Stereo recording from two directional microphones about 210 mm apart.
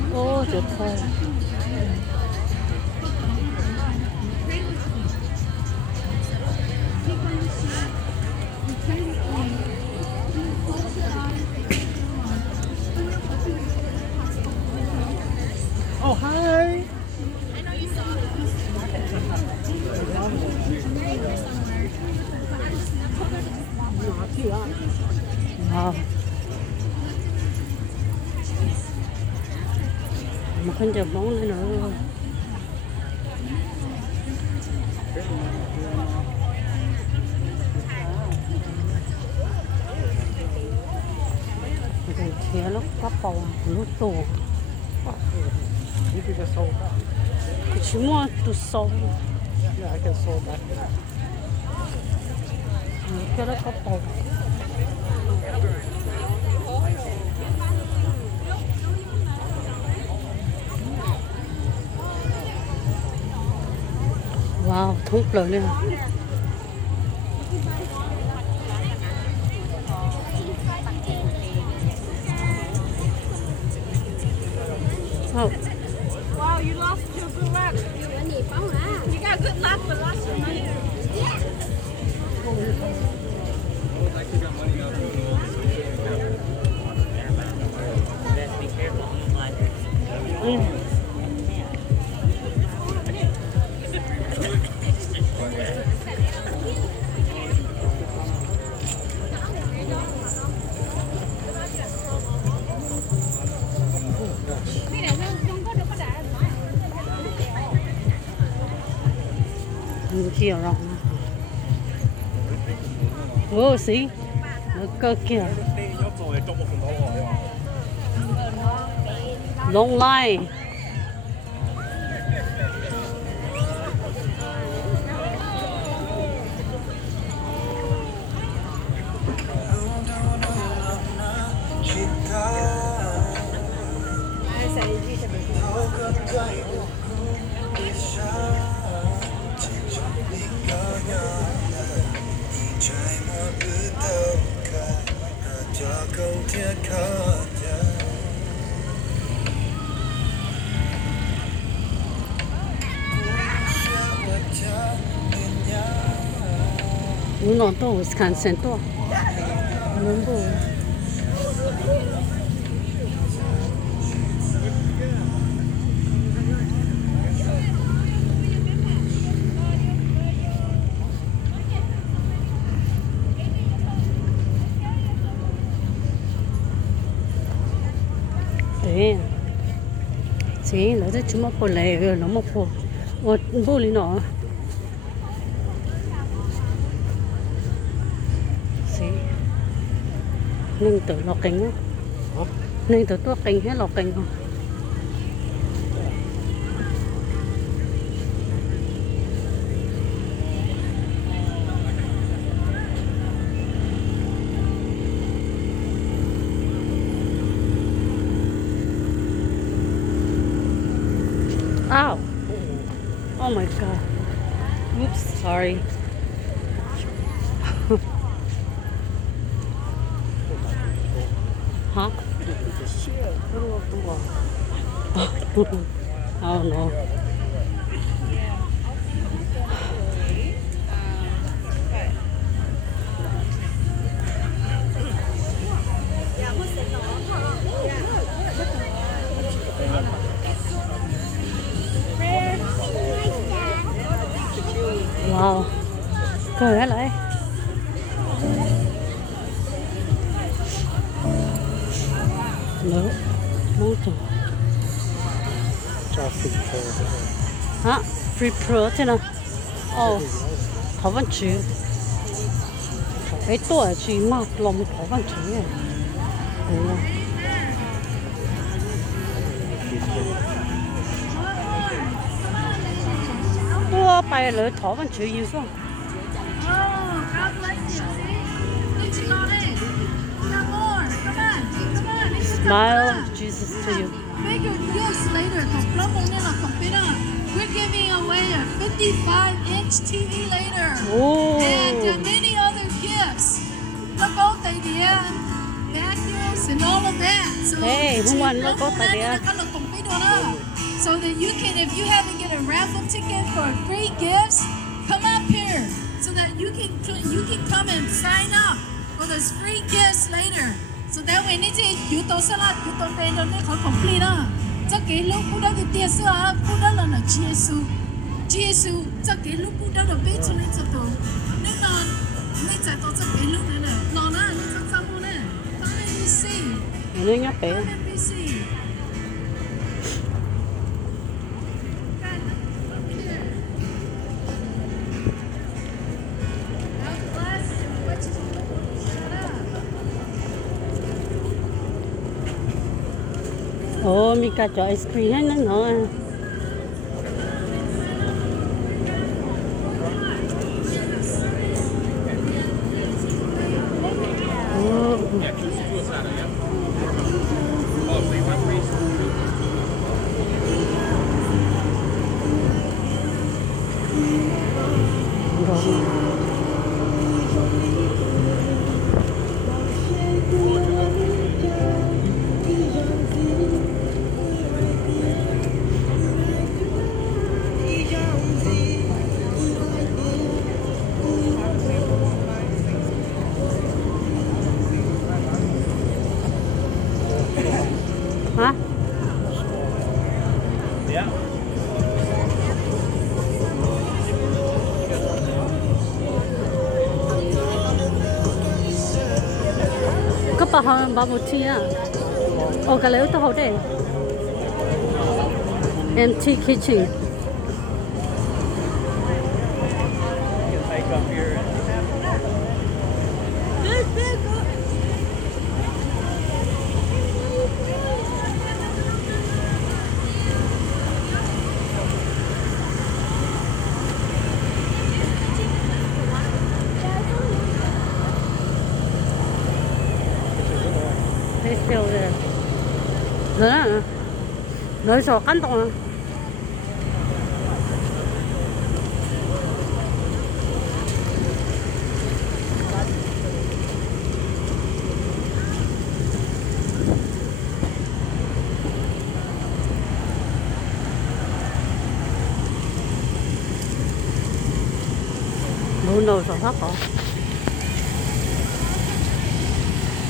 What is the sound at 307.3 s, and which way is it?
A woman's voice, 60° right (ahead or behind).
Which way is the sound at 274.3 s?
Centre (ahead or behind).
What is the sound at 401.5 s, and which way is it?
A woman's voice, 20° left (ahead or behind).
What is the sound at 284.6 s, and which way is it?
Speech, 20° right (ahead or behind).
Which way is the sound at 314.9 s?
25° right (ahead or behind).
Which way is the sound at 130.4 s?
25° left (ahead or behind).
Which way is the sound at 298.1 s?
60° right (ahead or behind).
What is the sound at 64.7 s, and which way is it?
Speech, 5° left (ahead or behind).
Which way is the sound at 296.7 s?
20° right (ahead or behind).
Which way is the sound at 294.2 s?
15° right (ahead or behind).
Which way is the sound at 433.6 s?
15° left (ahead or behind).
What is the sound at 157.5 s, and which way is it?
Speech, 25° left (ahead or behind).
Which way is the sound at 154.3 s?
30° left (ahead or behind).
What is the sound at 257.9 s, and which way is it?
Speech, 5° left (ahead or behind).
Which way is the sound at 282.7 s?
10° left (ahead or behind).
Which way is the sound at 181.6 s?
15° left (ahead or behind).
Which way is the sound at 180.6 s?
50° left (ahead or behind).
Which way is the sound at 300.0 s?
25° right (ahead or behind).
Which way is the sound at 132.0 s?
10° left (ahead or behind).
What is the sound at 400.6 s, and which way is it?
Music, 20° left (ahead or behind).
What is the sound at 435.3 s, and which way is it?
Speech, 10° left (ahead or behind).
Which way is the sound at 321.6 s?
70° right (ahead or behind).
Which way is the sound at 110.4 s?
45° left (ahead or behind).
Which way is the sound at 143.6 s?
Centre (ahead or behind).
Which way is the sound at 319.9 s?
65° right (ahead or behind).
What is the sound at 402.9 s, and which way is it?
A woman's voice, 20° left (ahead or behind).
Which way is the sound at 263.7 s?
15° left (ahead or behind).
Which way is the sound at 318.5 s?
30° right (ahead or behind).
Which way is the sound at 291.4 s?
30° right (ahead or behind).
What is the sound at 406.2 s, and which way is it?
A woman's voice, 20° left (ahead or behind).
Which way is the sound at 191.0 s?
15° left (ahead or behind).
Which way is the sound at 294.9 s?
20° right (ahead or behind).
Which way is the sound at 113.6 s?
20° left (ahead or behind).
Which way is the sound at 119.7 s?
10° left (ahead or behind).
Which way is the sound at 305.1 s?
25° right (ahead or behind).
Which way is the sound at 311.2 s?
35° right (ahead or behind).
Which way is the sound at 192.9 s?
15° left (ahead or behind).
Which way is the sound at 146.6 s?
5° left (ahead or behind).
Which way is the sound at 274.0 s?
15° left (ahead or behind).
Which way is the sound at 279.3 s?
10° right (ahead or behind).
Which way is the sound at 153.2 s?
10° left (ahead or behind).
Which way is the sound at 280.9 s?
15° right (ahead or behind).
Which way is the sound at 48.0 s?
Centre (ahead or behind).